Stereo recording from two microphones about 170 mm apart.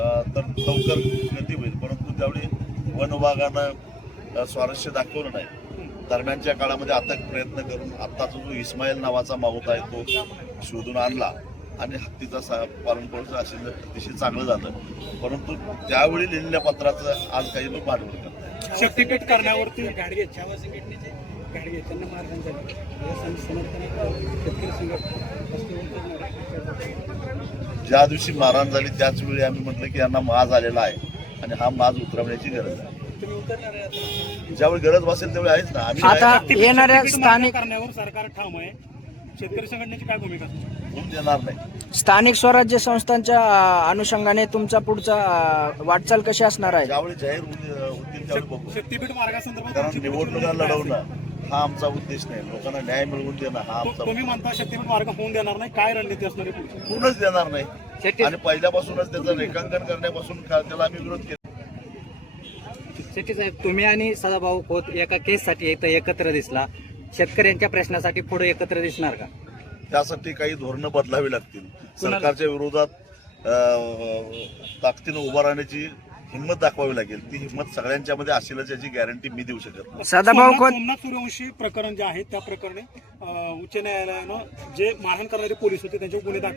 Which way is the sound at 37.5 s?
55° left (ahead or behind).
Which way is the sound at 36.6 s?
30° left (ahead or behind).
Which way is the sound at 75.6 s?
20° left (ahead or behind).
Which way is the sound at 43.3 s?
35° left (ahead or behind).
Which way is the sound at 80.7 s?
65° left (ahead or behind).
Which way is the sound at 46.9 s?
15° left (ahead or behind).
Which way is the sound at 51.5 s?
15° left (ahead or behind).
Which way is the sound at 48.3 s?
60° left (ahead or behind).